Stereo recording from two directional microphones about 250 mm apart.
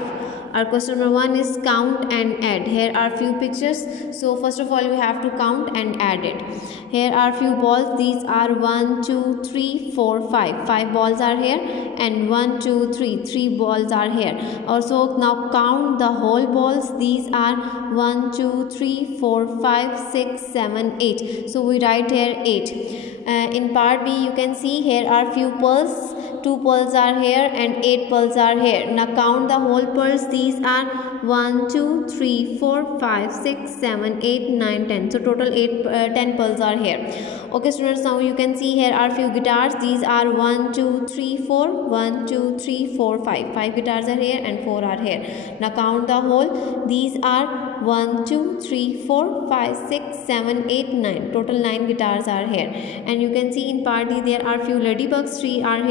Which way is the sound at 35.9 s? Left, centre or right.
Left.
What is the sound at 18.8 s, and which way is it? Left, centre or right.
A woman's voice, centre.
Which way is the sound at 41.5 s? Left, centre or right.
Left.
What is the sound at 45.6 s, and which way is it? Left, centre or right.
A woman's voice, left.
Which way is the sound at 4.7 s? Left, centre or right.
Left.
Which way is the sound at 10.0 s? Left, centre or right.
Left.